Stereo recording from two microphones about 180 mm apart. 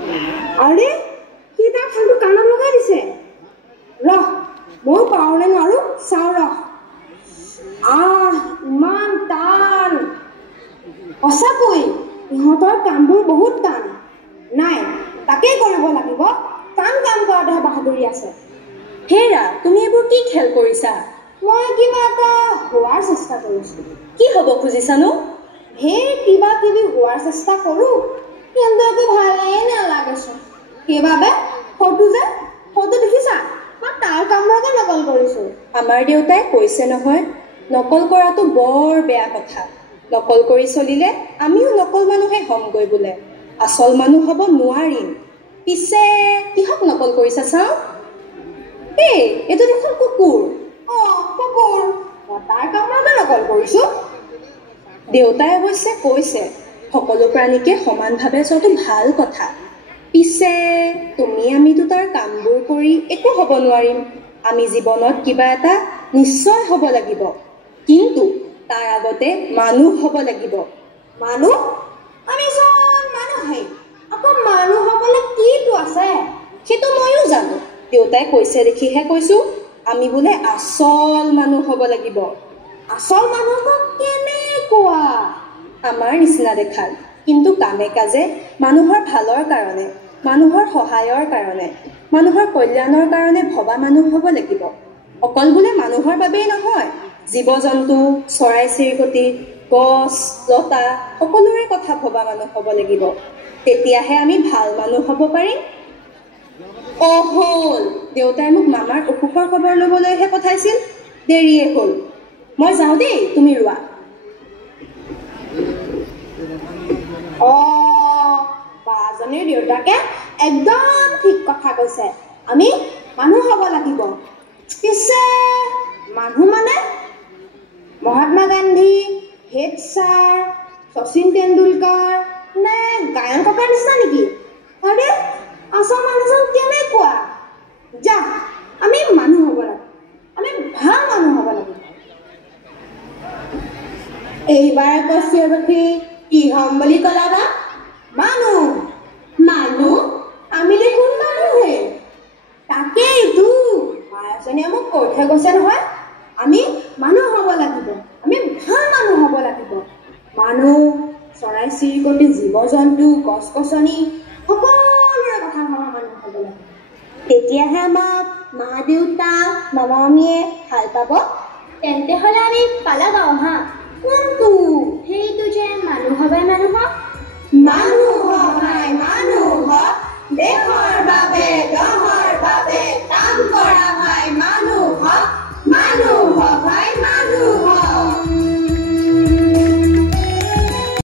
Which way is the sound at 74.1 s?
55° left (ahead or behind).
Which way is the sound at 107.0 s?
50° left (ahead or behind).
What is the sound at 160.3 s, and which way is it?
A woman's voice, 50° left (ahead or behind).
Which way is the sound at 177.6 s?
55° left (ahead or behind).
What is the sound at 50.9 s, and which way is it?
Music, 50° left (ahead or behind).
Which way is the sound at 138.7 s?
50° left (ahead or behind).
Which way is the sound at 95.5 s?
50° left (ahead or behind).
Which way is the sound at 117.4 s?
50° left (ahead or behind).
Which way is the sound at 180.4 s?
55° left (ahead or behind).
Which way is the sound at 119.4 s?
50° left (ahead or behind).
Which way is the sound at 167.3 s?
55° left (ahead or behind).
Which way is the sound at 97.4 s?
50° left (ahead or behind).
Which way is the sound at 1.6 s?
50° left (ahead or behind).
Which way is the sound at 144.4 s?
50° left (ahead or behind).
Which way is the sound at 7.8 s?
50° left (ahead or behind).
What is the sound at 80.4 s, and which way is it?
A woman's voice, 55° left (ahead or behind).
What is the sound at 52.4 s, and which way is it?
A woman's voice, 50° left (ahead or behind).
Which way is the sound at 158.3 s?
50° left (ahead or behind).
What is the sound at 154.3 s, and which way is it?
A woman's voice, 50° left (ahead or behind).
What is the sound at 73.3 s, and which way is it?
Music, 55° left (ahead or behind).